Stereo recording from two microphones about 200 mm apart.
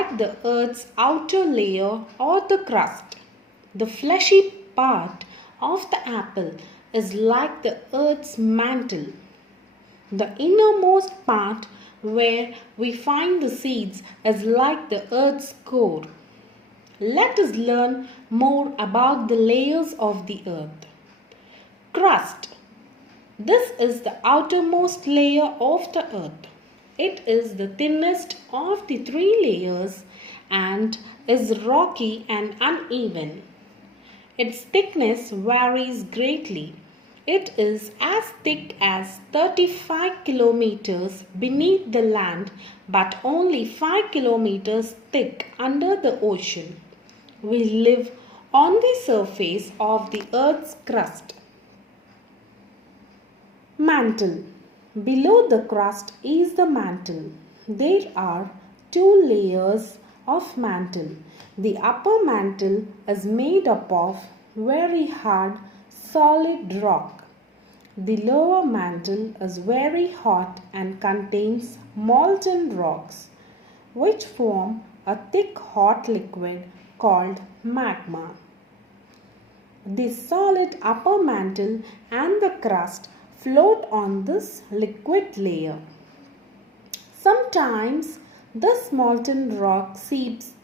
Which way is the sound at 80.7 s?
15° right (ahead or behind).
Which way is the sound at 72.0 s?
30° right (ahead or behind).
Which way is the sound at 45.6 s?
25° right (ahead or behind).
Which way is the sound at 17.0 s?
25° right (ahead or behind).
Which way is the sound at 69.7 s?
15° right (ahead or behind).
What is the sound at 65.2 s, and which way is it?
A woman's voice, 30° right (ahead or behind).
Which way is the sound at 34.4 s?
30° right (ahead or behind).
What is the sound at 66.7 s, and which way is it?
A woman's voice, 30° right (ahead or behind).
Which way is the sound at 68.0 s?
35° right (ahead or behind).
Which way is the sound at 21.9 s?
25° right (ahead or behind).